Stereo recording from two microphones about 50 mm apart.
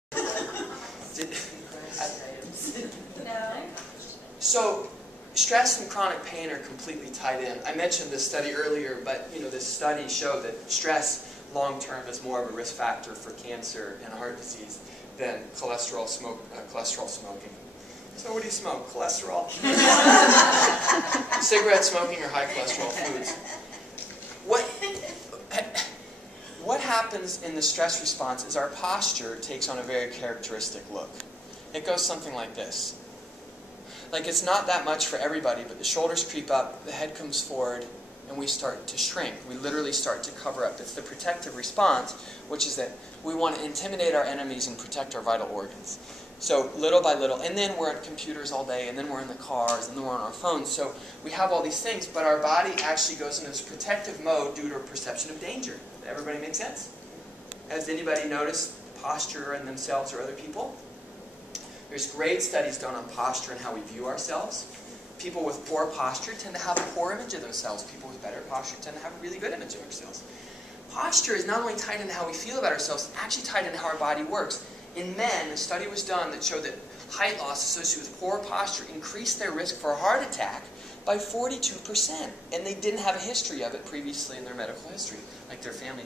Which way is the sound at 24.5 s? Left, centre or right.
Centre.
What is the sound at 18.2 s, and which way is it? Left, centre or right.
A man's voice, centre.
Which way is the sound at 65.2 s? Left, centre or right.
Centre.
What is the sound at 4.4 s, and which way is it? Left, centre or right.
A woman's voice, centre.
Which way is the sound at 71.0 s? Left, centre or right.
Centre.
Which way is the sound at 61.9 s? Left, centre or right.
Centre.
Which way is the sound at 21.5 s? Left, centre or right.
Centre.